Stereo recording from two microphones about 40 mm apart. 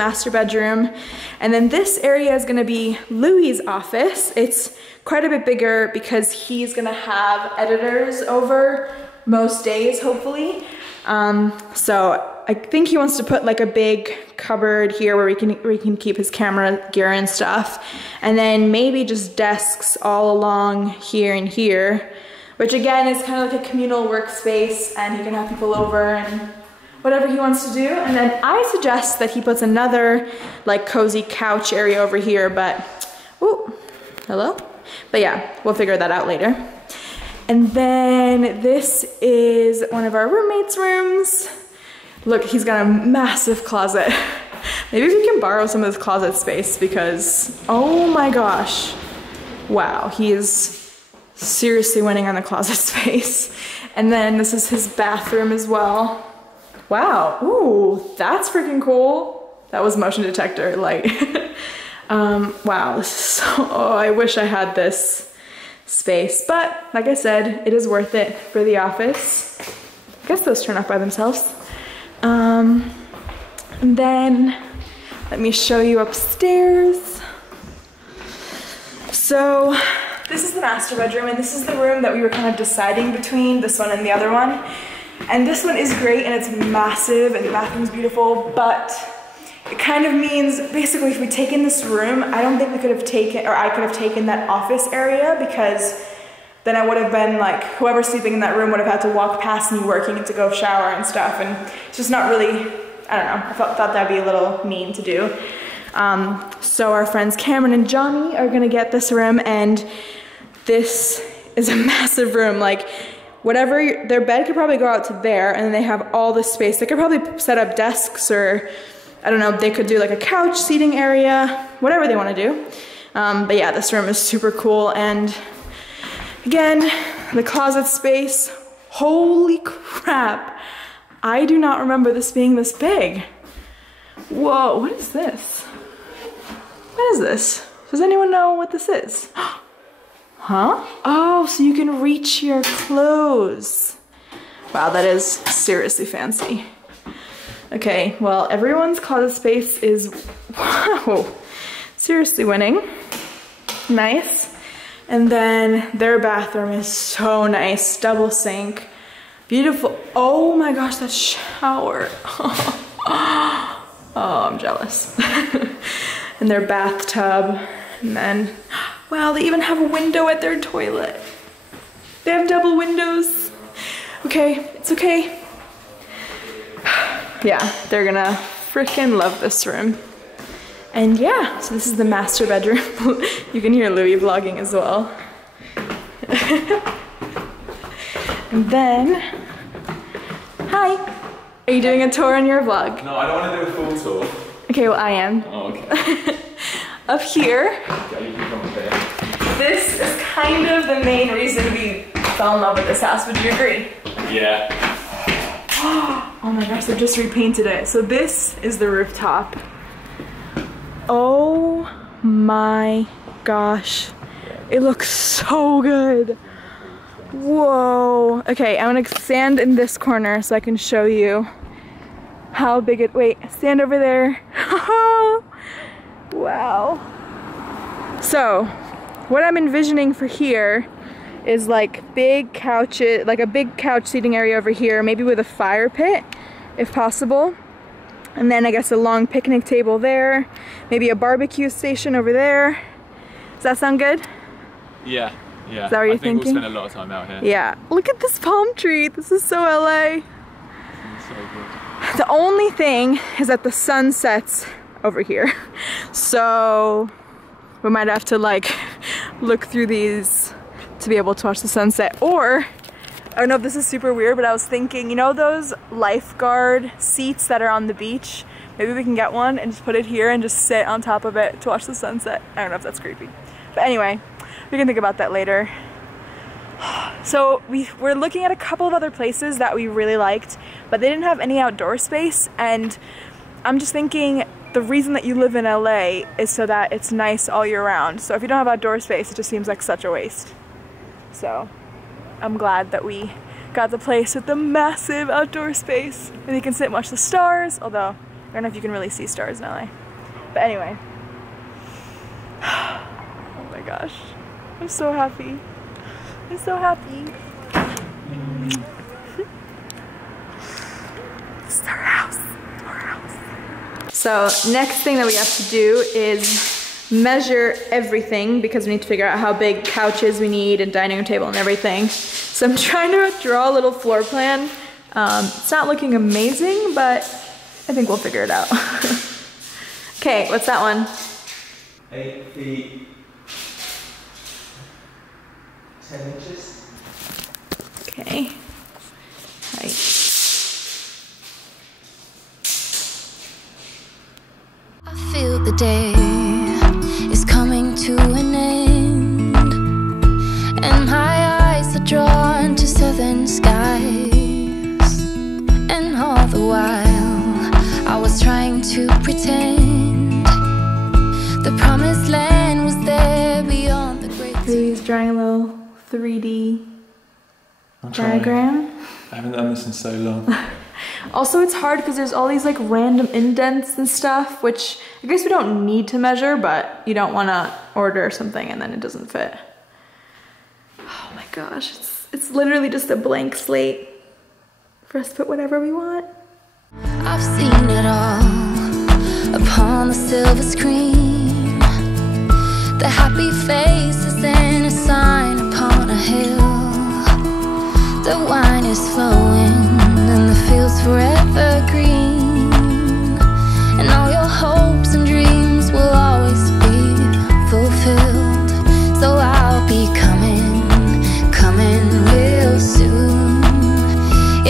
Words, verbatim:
master bedroom. And then this area is gonna be Louis's office. It's quite a bit bigger because he's gonna have editors over most days, hopefully. Um, so I think he wants to put like a big cupboard here where we can where he can keep his camera gear and stuff. And then maybe just desks all along here and here, which again is kind of like a communal workspace, and he can have people over and whatever he wants to do. And then I suggest that he puts another like cozy couch area over here, but, oh, hello? But yeah, we'll figure that out later. And then this is one of our roommates' rooms. Look, he's got a massive closet. Maybe we can borrow some of this closet space because, oh my gosh. Wow, he is seriously winning on the closet space. And then this is his bathroom as well. Wow, ooh, that's freaking cool. That was motion detector light. um, wow, this is so, oh, I wish I had this space. But like I said, it is worth it for the office. I guess those turn off by themselves. Um, and then let me show you upstairs. So this is the master bedroom, and this is the room that we were kind of deciding between this one and the other one. And this one is great, and it's massive, and the bathroom's beautiful, but it kind of means, basically, if we take in this room, I don't think we could have taken, or I could have taken that office area, because then I would have been like, whoever's sleeping in that room would have had to walk past me working and to go shower and stuff, and it's just not really, I don't know, I thought, thought that'd be a little mean to do. Um, so our friends Cameron and Johnny are gonna get this room, and this is a massive room. Like, whatever, their bed could probably go out to there, and then they have all this space. They could probably set up desks, or I don't know, they could do like a couch seating area, whatever they want to do. Um, but yeah, this room is super cool. And again, the closet space, holy crap. I do not remember this being this big. Whoa, what is this? What is this? Does anyone know what this is? Huh? Oh, so you can reach your clothes. Wow, that is seriously fancy. Okay, well, everyone's closet space is, wow, seriously winning. Nice. And then their bathroom is so nice. Double sink. Beautiful. Oh my gosh, that shower. Oh, I'm jealous. And their bathtub. And then, wow, they even have a window at their toilet. They have double windows. Okay, it's okay. Yeah, they're gonna freaking love this room. And yeah, so this is the master bedroom. You can hear Louis vlogging as well. And then, hi. Are you doing a tour on your vlog? No, I don't want to do a full tour. Okay, well I am. Oh, okay. Up here, this is kind of the main reason we fell in love with this house. Would you agree? Yeah. Oh my gosh, they just repainted it. So this is the rooftop. Oh my gosh. It looks so good. Whoa. Okay, I'm gonna stand in this corner so I can show you how big it, wait, stand over there. Wow. So, what I'm envisioning for here is like big couches, like a big couch seating area over here, maybe with a fire pit, if possible. And then I guess a long picnic table there, maybe a barbecue station over there. Does that sound good? Yeah, yeah. Is that what you're I think thinking? We'll spend a lot of time out here. Yeah. Look at this palm tree. This is so L A. It's so good. The only thing is that the sun sets over here. So we might have to like look through these to be able to watch the sunset. Or, I don't know if this is super weird, but I was thinking, you know those lifeguard seats that are on the beach? Maybe we can get one and just put it here and just sit on top of it to watch the sunset. I don't know if that's creepy. But anyway, we can think about that later. So we, we're looking at a couple of other places that we really liked, but they didn't have any outdoor space, and I'm just thinking the reason that you live in L A is so that it's nice all year round. So if you don't have outdoor space, it just seems like such a waste. So I'm glad that we got the place with the massive outdoor space and you can sit and watch the stars, although I don't know if you can really see stars in L A. But anyway. Oh my gosh. I'm so happy. I'm so happy. This is our house. Our house. So next thing that we have to do is measure everything because we need to figure out how big couches we need and dining room table and everything. So I'm trying to draw a little floor plan. Um, it's not looking amazing, but I think we'll figure it out. Okay, what's that one? Eight feet, ten inches. Okay. Right. I feel the day is coming to an end, and my eyes are drawn to southern skies, and all the while I was trying to pretend the promised land was there beyond the great. He's drawing a little three D diagram. I haven't done this in so long. Also, it's hard because there's all these like random indents and stuff, which I guess we don't need to measure, but you don't want to order something and then it doesn't fit. Oh my gosh, it's, it's literally just a blank slate for us to put whatever we want. I've seen it all upon the silver screen, the happy faces and a sign upon a hill. The wine is flowing and the fields forever green, and all your hopes and dreams will always be fulfilled. So I'll be coming, coming real soon.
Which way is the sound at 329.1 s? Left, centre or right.
Centre.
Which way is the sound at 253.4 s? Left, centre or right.
Centre.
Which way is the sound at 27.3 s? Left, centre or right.
Centre.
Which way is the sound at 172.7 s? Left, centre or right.
Centre.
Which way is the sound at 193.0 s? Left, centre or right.
Centre.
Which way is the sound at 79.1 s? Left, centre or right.
Centre.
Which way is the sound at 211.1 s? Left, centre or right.
Centre.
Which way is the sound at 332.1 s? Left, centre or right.
Centre.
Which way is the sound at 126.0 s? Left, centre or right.
Centre.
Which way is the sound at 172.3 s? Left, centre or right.
Centre.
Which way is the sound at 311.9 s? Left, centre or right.
Centre.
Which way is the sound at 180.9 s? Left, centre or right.
Centre.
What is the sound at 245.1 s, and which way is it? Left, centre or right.
Speech, centre.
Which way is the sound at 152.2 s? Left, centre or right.
Left.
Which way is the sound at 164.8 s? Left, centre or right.
Centre.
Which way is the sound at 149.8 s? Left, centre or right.
Centre.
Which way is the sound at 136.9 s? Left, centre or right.
Centre.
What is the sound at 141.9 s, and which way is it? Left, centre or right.
Speech, centre.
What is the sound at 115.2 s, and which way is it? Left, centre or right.
A woman's voice, centre.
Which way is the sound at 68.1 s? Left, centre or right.
Centre.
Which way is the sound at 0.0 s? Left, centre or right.
Centre.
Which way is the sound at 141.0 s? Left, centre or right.
Centre.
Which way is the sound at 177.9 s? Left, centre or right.
Centre.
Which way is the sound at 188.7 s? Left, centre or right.
Centre.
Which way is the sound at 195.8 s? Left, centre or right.
Left.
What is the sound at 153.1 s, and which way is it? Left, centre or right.
Hammer, centre.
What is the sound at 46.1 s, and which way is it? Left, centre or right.
A woman's voice, centre.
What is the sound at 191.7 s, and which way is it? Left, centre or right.
A woman's voice, centre.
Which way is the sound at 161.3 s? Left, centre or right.
Centre.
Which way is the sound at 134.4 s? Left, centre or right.
Centre.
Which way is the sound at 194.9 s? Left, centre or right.
Left.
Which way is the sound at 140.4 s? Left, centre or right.
Centre.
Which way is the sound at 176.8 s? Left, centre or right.
Left.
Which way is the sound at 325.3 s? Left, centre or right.
Centre.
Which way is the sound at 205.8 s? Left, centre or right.
Right.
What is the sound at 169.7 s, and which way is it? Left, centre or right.
A woman's voice, centre.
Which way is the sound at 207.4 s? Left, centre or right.
Centre.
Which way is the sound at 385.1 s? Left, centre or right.
Centre.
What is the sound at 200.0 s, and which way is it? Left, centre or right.
A man's voice, centre.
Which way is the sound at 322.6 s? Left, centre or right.
Centre.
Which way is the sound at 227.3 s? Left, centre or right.
Left.